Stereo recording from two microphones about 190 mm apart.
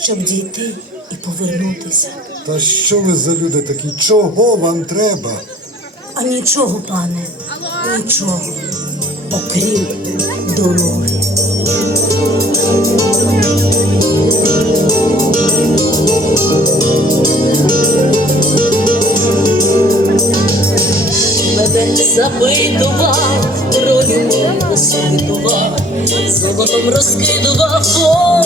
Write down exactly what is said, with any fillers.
щоб дійти і повернутися. Та що ви за люди такі? Чого вам треба? А нічого, пане, нічого, окрім дороги. Мене запитував, про любов розпитував, золотом розкидував.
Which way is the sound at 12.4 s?
15° left (ahead or behind).